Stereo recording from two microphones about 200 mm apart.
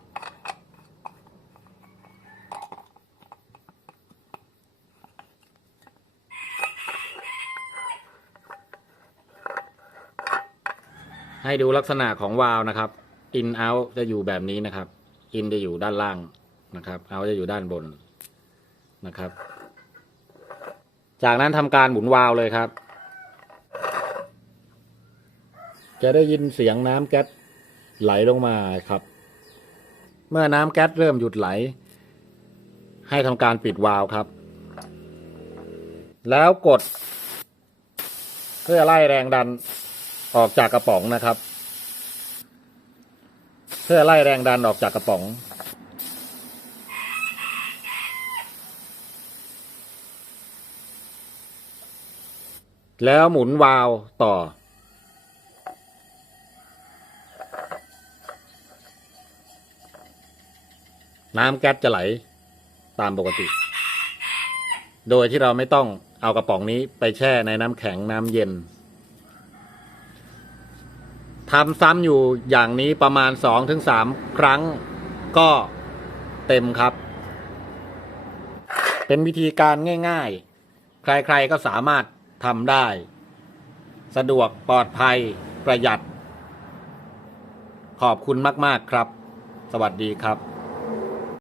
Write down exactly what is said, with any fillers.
ให้ดูลักษณะของวาล์วนะครับ in out จะอยู่แบบนี้นะครับ in จะอยู่ด้านล่างนะครับ out จะอยู่ด้านบนนะครับจากนั้นทำการหมุนวาล์วเลยครับจะได้ยินเสียงน้ำแก๊สไหลลงมาครับเมื่อน้ำแก๊สเริ่มหยุดไหลให้ทำการปิดวาล์วครับแล้วกดเพื่อไล่แรงดันออกจากกระป๋องนะครับเพื่อไล่แรงดันออกจากกระป๋องแล้วหมุนวาล์วต่อน้ำแก๊สจะไหลตามปกติโดยที่เราไม่ต้องเอากระป๋องนี้ไปแช่ในน้ำแข็งน้ำเย็นทำซ้ำอยู่อย่างนี้ประมาณ สองถึงสาม ครั้งก็เต็มครับเป็นวิธีการง่ายๆใครๆก็สามารถทำได้สะดวกปลอดภัยประหยัดขอบคุณมากๆครับสวัสดีครับ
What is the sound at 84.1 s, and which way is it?
A man's voice, centre (ahead or behind).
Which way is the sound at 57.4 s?
5° left (ahead or behind).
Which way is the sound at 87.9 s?
Centre (ahead or behind).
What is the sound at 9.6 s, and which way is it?
Dishes, 10° left (ahead or behind).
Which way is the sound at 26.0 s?
40° right (ahead or behind).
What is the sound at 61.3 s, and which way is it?
A man's voice, centre (ahead or behind).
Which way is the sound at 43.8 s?
Centre (ahead or behind).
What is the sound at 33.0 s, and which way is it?
Speech, centre (ahead or behind).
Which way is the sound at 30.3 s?
5° left (ahead or behind).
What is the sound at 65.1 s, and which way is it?
A man's voice, centre (ahead or behind).